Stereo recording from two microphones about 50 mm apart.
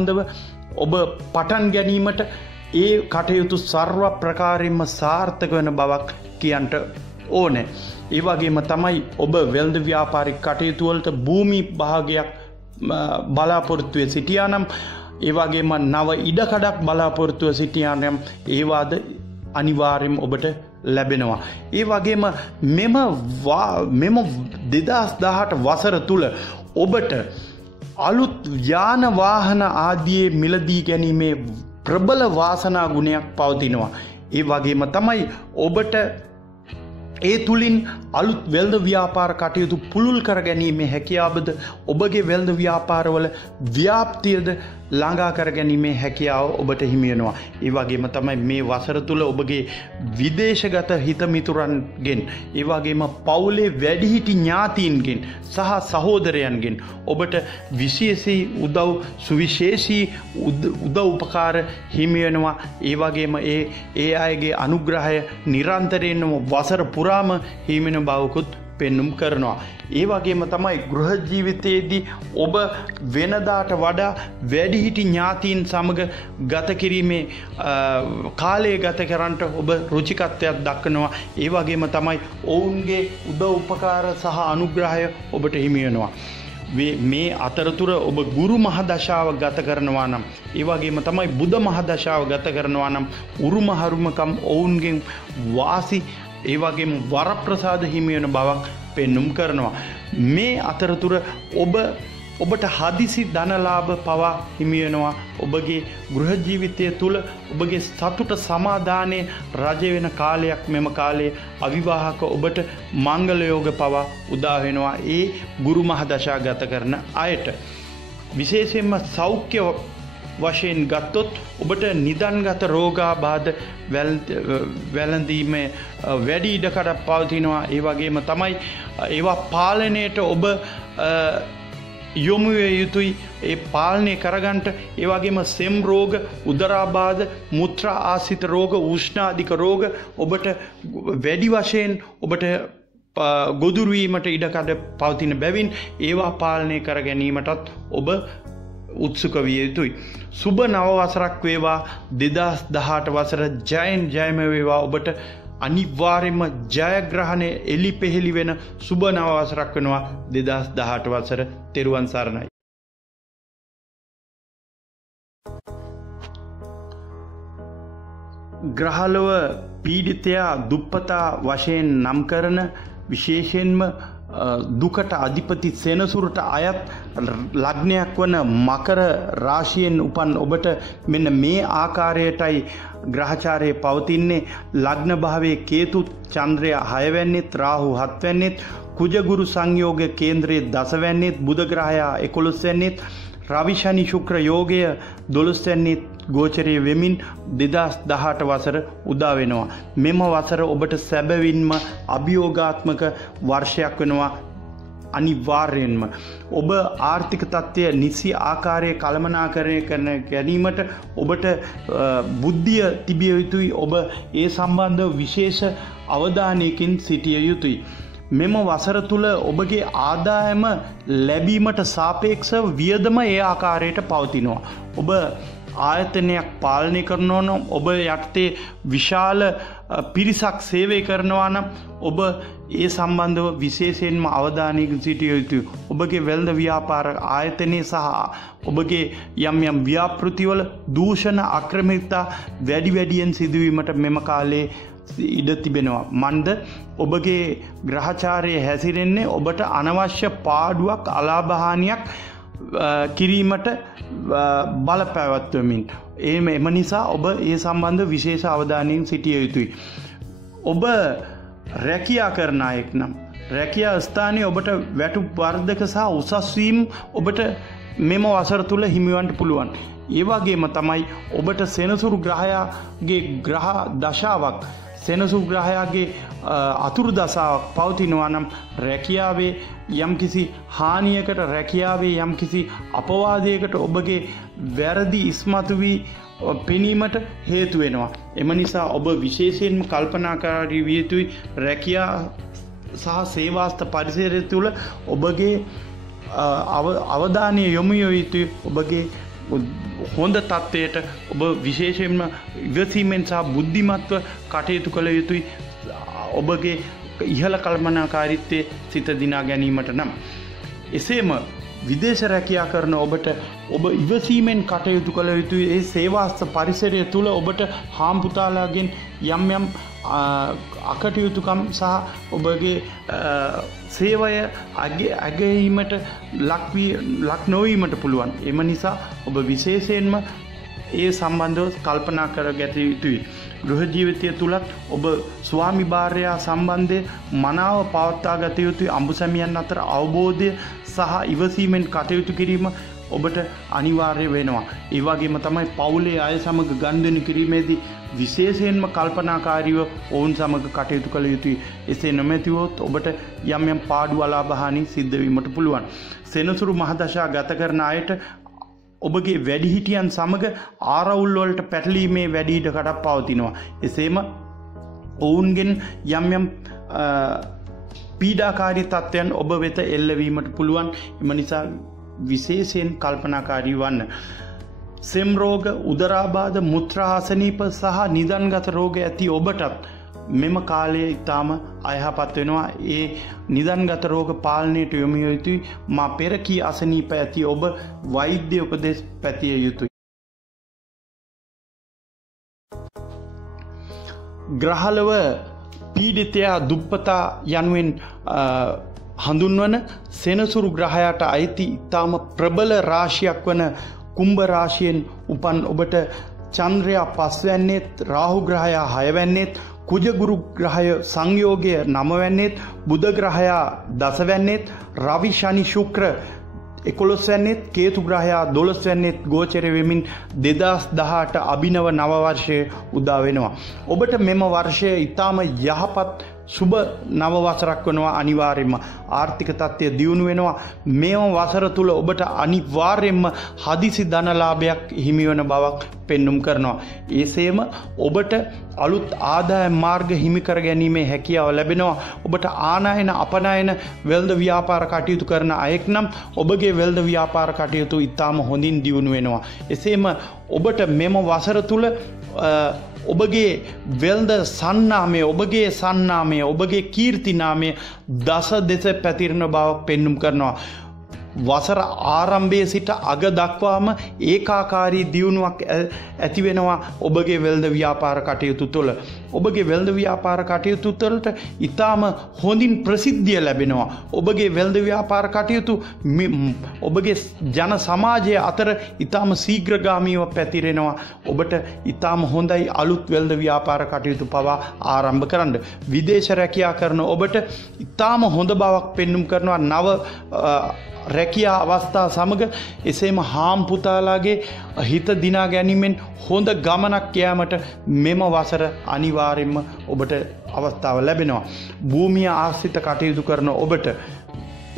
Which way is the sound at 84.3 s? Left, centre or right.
Centre.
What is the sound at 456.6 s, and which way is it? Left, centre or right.
A man's voice, centre.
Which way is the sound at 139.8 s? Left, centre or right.
Right.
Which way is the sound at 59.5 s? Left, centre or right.
Centre.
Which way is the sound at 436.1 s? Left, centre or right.
Right.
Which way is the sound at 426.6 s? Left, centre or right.
Right.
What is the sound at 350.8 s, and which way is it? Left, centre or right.
Speech, right.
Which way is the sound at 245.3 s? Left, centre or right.
Right.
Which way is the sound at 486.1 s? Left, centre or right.
Centre.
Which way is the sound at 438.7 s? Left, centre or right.
Right.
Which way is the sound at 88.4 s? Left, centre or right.
Centre.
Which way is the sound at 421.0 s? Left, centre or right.
Right.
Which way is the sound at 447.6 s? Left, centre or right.
Left.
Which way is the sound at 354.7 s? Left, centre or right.
Right.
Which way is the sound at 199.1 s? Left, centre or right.
Right.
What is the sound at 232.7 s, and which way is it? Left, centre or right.
A man's voice, right.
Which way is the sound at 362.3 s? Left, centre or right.
Right.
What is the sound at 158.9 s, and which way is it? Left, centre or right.
A man's voice, centre.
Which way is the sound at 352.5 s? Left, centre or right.
Right.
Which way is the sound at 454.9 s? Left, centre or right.
Centre.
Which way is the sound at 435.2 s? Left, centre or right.
Right.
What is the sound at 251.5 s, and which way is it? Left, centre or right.
A man's voice, right.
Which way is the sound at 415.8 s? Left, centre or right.
Right.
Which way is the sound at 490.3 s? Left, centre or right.
Centre.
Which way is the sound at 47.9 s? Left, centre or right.
Left.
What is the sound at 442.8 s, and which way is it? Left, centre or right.
A man's voice, right.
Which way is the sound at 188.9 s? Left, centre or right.
Right.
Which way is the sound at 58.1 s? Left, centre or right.
Centre.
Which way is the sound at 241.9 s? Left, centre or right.
Right.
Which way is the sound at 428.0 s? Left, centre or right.
Right.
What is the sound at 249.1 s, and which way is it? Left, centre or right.
A man's voice, right.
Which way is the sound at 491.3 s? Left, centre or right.
Centre.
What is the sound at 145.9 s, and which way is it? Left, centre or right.
A man's voice, centre.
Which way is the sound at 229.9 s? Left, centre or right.
Right.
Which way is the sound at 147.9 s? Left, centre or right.
Left.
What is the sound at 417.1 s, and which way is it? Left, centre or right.
A man's voice, right.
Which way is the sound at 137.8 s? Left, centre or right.
Right.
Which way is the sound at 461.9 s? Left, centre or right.
Right.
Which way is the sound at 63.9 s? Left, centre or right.
Left.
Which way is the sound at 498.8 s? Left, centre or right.
Right.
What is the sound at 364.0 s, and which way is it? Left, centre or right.
A man's voice, right.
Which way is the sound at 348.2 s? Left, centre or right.
Right.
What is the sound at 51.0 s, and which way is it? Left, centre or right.
Speech, left.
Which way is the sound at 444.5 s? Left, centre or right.
Centre.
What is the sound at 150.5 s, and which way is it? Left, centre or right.
A man's voice, centre.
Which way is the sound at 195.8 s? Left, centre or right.
Right.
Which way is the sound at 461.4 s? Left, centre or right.
Centre.